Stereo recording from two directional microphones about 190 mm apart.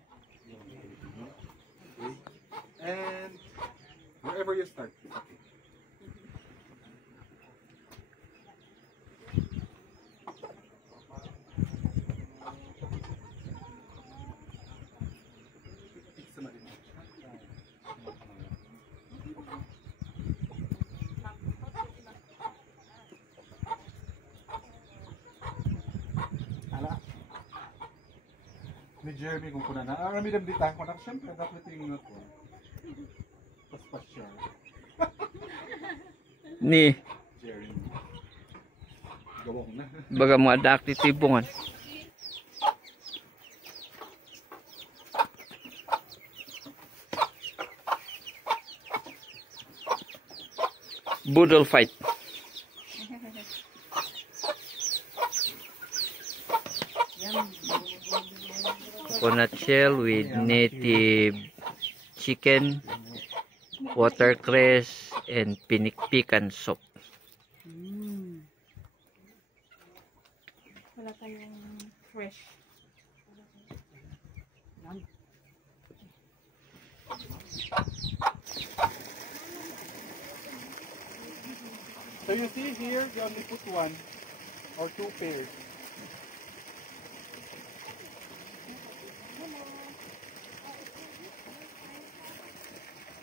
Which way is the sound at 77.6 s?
15° left (ahead or behind).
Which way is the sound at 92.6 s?
50° left (ahead or behind).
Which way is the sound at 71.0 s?
50° left (ahead or behind).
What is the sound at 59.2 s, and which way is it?
Speech, 5° left (ahead or behind).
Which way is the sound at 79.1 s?
45° left (ahead or behind).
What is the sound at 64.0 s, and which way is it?
Speech, centre (ahead or behind).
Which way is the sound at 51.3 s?
5° left (ahead or behind).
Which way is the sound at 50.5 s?
25° right (ahead or behind).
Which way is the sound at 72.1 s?
50° left (ahead or behind).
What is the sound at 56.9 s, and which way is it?
Chicken, 30° right (ahead or behind).